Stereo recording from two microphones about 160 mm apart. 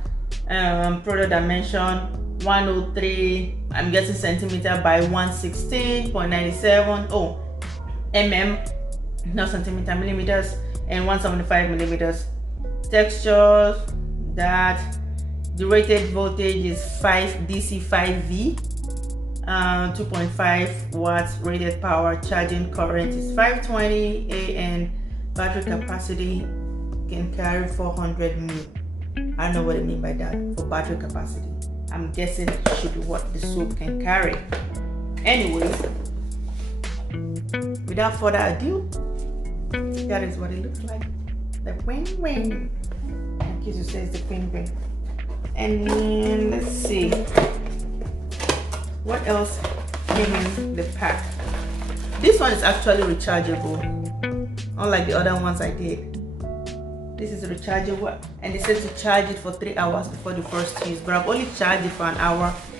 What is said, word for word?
um, product dimension one oh three, I'm guessing centimeter by one sixteen point nine seven, oh, mm, not centimeter, millimeters, and one seventy-five millimeters. Textures, that the rated voltage is five D C five V, uh, two point five watts rated power. Charging current is five twenty A, and battery capacity can carry four hundred milliamp hours. I don't know what I mean by that for battery capacity. I'm guessing it should be what the soap can carry. Anyway, without further ado, that is what it looks like. The queen wing. In case you say it's the queen wing. And then let's see what else came in the pack. This one is actually rechargeable, unlike the other ones I did. This is rechargeable, and they said to charge it for three hours before the first use, but I've only charged it for an hour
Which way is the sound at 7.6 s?
5° left (ahead or behind).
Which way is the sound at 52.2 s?
10° left (ahead or behind).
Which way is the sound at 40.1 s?
10° left (ahead or behind).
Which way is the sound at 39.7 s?
Centre (ahead or behind).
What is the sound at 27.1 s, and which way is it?
Speech, 20° left (ahead or behind).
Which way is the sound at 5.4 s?
10° left (ahead or behind).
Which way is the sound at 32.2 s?
10° left (ahead or behind).